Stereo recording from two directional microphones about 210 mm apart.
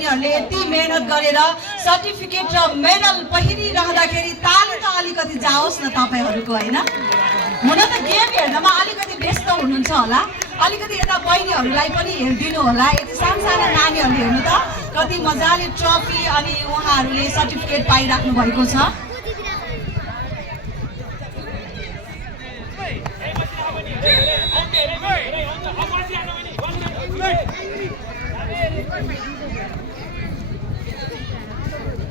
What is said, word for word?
यति मेहनत गरेर सर्टिफिकेट र मेडल पहिरिरहँदाखेरि ताली त अलिकति जाओस् न तपाईहरुको हैन। हुन त गेम हेर्नमा अलिकति व्यस्त हुनुहुन्छ होला, अलिकति यता बहिनीहरूलाई पनि हेर्दिनु होला। यति सानसाना नानीहरूले हेर्नु त कति मजाले ट्रफी अनि उहाँहरूले सर्टिफिकेट पाइराख्नु भएको छ।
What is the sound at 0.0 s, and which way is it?
A man's voice, 15° left (ahead or behind).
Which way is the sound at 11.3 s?
10° left (ahead or behind).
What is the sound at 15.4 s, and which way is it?
A man's voice, 10° left (ahead or behind).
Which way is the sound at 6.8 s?
55° right (ahead or behind).